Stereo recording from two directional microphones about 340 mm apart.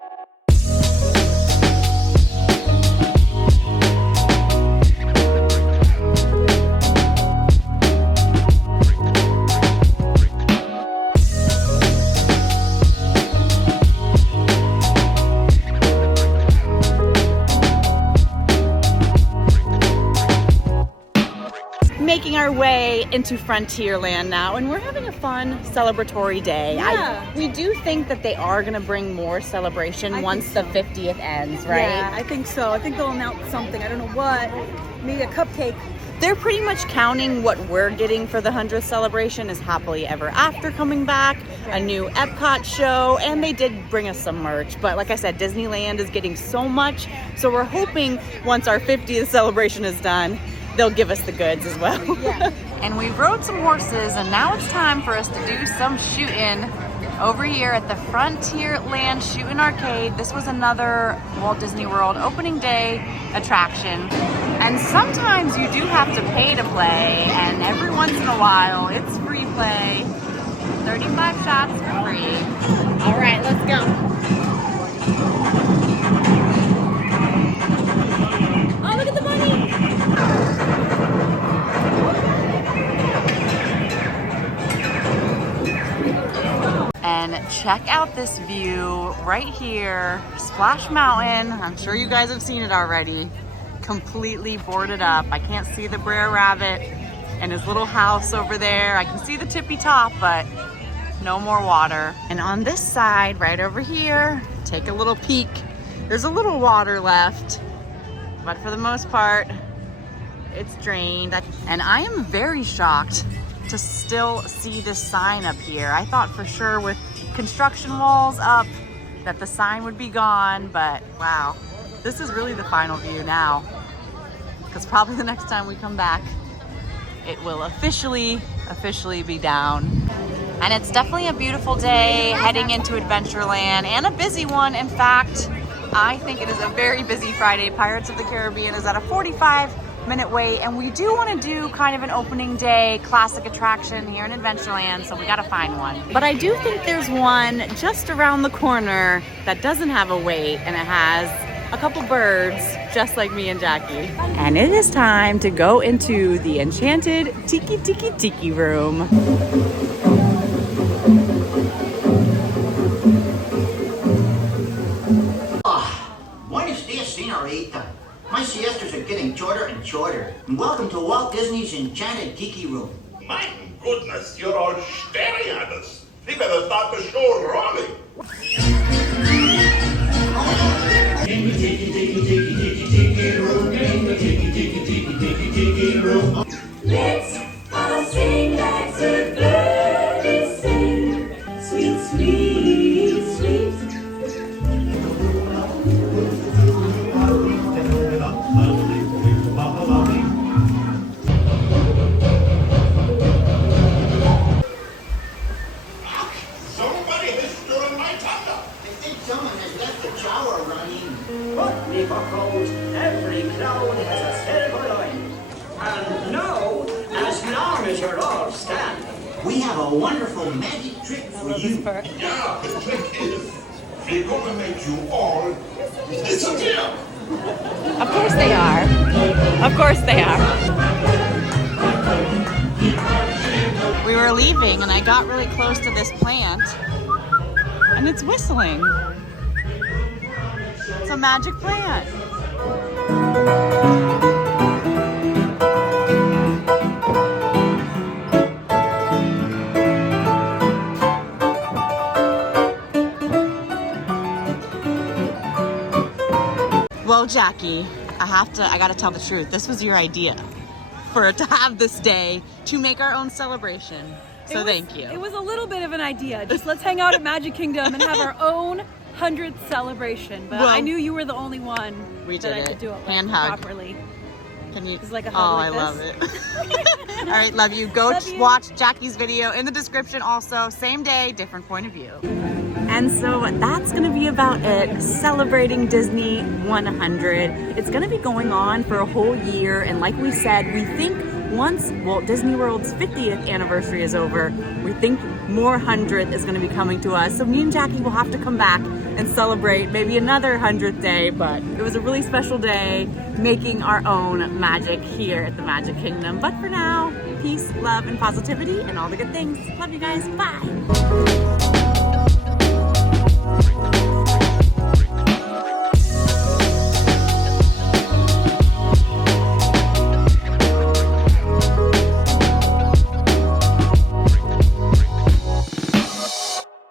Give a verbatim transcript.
Making our way into Frontierland now, and we're having a fun celebratory day. Yeah. I, we do think that they are going to bring more celebration I once so. the fiftieth ends, right? Yeah, I think so. I think they'll announce something. I don't know what. Maybe a cupcake. They're pretty much counting what we're getting for the hundredth celebration as Happily Ever After coming back, a new Epcot show, and they did bring us some merch. But like I said, Disneyland is getting so much, so we're hoping once our fiftieth celebration is done, they'll give us the goods as well. Yeah. And we rode some horses, and now it's time for us to do some shooting over here at the Frontierland Shooting Arcade. This was another Walt Disney World opening day attraction. And sometimes you do have to pay to play, and every once in a while it's free play. thirty-five shots for free. All right, let's go. Oh, look at the bunny! And check out this view right here, Splash Mountain. I'm sure you guys have seen it already. Completely boarded up. I can't see the Brer Rabbit and his little house over there. I can see the tippy top, but no more water. And on this side, right over here, take a little peek. There's a little water left, but for the most part, it's drained. And I am very shocked to still see this sign up here. I thought for sure with construction walls up that the sign would be gone, but wow, this is really the final view now, because probably the next time we come back, it will officially, officially be down. And it's definitely a beautiful day heading into Adventureland, and a busy one. In fact, I think it is a very busy Friday. Pirates of the Caribbean is at a forty-five minute wait, and we do want to do kind of an opening day classic attraction here in Adventureland, so we got to find one. But I do think there's one just around the corner that doesn't have a wait, and it has a couple birds just like me and Jackie. And it is time to go into the Enchanted Tiki Tiki Tiki Room. Buenos dias, senorita. My siestas are getting shorter and shorter. And welcome to Walt Disney's Enchanted Tiki Room. My goodness, you're all staring at us. We better start the show rolling. In the tiki tiki tiki tiki tiki room, in the tiki tiki tiki tiki tiki room. Let's all sing, let's a birdie sing, sweet, sweet, sweet. Somebody has stolen my thunder. I think someone has left the shower running. But me for cold, every cloud has a silver line. And now, as long as you're all standing, we have a wonderful magic trick for you. Yeah, the trick is we're going to make you all disappear. Of course they are. Of course they are. We were leaving and I got really close to this plant and it's whistling. It's a magic plant. Well, Jackie, I have to, I gotta tell the truth. This was your idea for to have this day to make our own celebration. So was, thank you. It was a little bit of an idea. Just let's hang out at Magic Kingdom and have our own hundredth celebration. But well, I knew you were the only one we that did I it. could do it Hand hug. properly. Can you? It's like a hug oh, like I this. love it. All right, love you. Go love you. watch Jackie's video in the description also. Same day, different point of view. And so that's gonna be about it, celebrating Disney one hundred. It's gonna be going on for a whole year, and like we said, we think once Walt Disney World's fiftieth anniversary is over, we think more hundredth is gonna be coming to us. So me and Jackie will have to come back and celebrate maybe another hundredth day, but it was a really special day making our own magic here at the Magic Kingdom. But for now, peace, love, and positivity, and all the good things. Love you guys, bye.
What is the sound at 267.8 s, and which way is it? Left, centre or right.
Speech, centre.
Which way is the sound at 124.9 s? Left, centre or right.
Centre.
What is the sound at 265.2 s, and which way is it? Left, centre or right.
A woman's voice, centre.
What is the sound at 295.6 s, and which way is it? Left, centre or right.
Speech, centre.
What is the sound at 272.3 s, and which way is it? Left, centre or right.
Speech, centre.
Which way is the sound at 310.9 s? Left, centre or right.
Centre.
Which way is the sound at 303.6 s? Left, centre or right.
Centre.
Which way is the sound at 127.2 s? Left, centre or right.
Centre.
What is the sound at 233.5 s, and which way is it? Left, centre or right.
Music, centre.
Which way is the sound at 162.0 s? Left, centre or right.
Centre.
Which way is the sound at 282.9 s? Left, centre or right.
Centre.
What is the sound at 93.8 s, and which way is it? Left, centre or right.
A woman's voice, centre.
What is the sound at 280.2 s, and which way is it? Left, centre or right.
Speech, centre.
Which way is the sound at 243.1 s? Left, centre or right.
Centre.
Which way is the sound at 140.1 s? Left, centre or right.
Centre.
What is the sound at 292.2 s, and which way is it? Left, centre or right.
Speech, centre.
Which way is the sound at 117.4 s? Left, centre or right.
Centre.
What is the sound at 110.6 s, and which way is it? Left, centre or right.
A woman's voice, centre.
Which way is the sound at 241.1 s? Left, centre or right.
Centre.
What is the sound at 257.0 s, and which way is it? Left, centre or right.
Speech, centre.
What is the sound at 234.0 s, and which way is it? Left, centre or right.
Speech, centre.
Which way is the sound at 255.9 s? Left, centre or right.
Centre.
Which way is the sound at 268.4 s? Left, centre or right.
Centre.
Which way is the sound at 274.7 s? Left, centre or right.
Centre.